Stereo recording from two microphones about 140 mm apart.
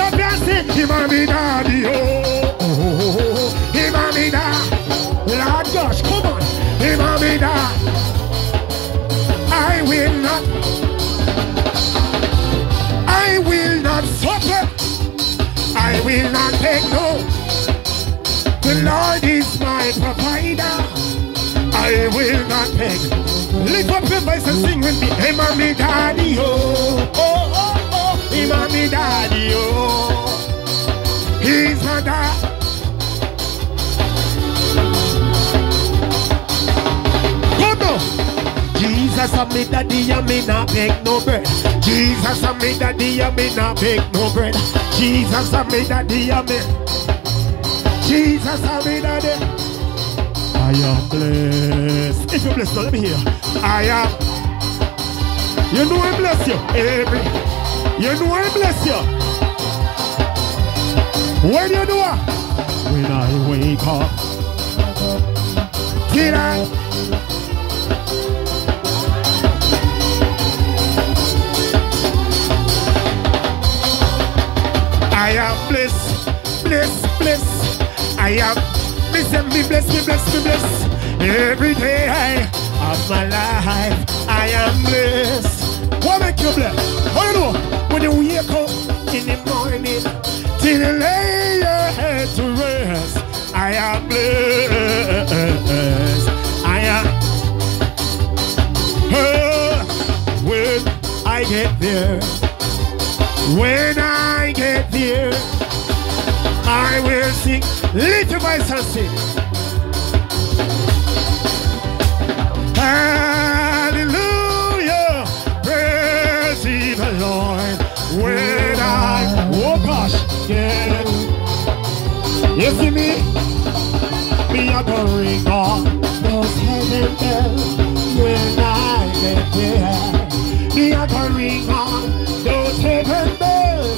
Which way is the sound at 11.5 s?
35° right (ahead or behind).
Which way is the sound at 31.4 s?
50° right (ahead or behind).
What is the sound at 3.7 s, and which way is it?
Music, 35° right (ahead or behind).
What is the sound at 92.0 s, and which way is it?
Music, 55° right (ahead or behind).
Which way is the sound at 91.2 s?
20° right (ahead or behind).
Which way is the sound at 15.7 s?
45° right (ahead or behind).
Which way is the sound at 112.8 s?
40° right (ahead or behind).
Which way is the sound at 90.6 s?
55° right (ahead or behind).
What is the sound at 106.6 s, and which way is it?
Music, 40° right (ahead or behind).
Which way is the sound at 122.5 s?
60° right (ahead or behind).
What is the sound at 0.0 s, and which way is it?
Music, 35° right (ahead or behind).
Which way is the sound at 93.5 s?
35° right (ahead or behind).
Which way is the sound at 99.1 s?
40° right (ahead or behind).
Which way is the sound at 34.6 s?
45° right (ahead or behind).